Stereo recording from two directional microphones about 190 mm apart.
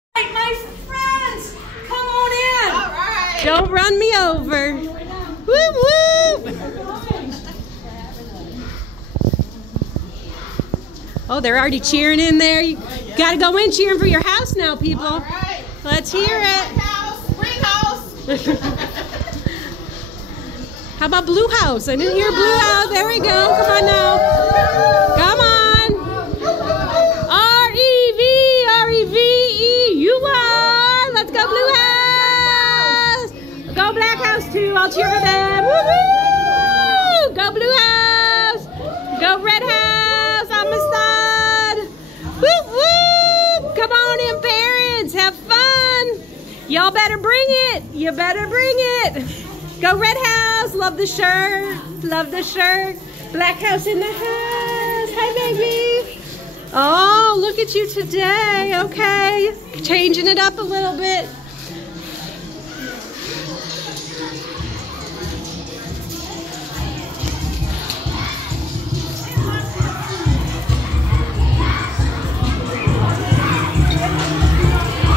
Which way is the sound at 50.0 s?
5° right (ahead or behind).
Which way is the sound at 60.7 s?
15° right (ahead or behind).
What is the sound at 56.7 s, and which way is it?
Speech, 10° right (ahead or behind).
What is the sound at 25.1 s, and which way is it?
Music, 10° left (ahead or behind).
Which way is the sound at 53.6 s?
10° right (ahead or behind).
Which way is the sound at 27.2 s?
10° left (ahead or behind).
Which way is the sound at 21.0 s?
15° left (ahead or behind).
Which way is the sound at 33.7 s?
10° right (ahead or behind).